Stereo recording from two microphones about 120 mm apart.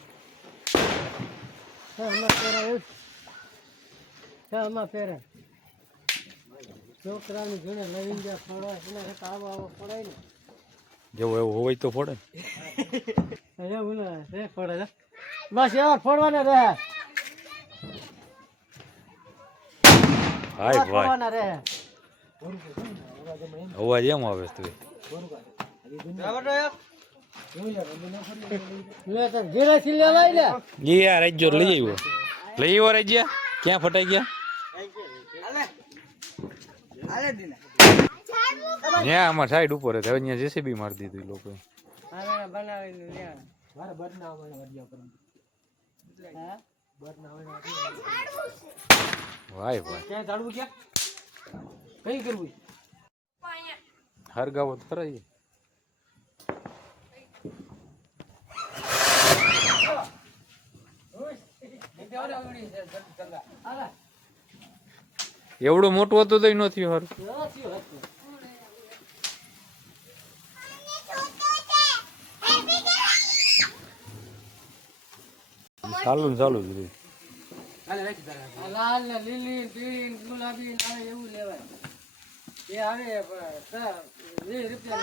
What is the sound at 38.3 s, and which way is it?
Children playing, 15° left (ahead or behind).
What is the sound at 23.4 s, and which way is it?
Speech, 20° right (ahead or behind).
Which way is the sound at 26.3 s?
Centre (ahead or behind).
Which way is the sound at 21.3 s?
10° right (ahead or behind).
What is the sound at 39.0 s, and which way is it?
Speech, 10° right (ahead or behind).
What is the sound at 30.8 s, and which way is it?
Speech, 90° right.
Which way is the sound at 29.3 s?
45° right (ahead or behind).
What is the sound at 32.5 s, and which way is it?
Speech, 30° right (ahead or behind).